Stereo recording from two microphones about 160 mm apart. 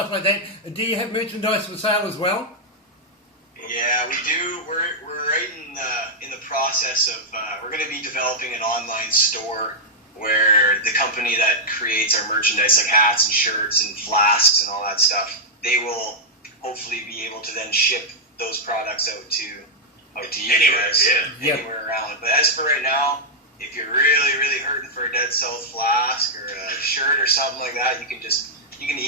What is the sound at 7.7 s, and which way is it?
A man's voice, 60° left (ahead or behind).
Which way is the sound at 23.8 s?
65° left (ahead or behind).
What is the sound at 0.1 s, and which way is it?
A man's voice, 35° left (ahead or behind).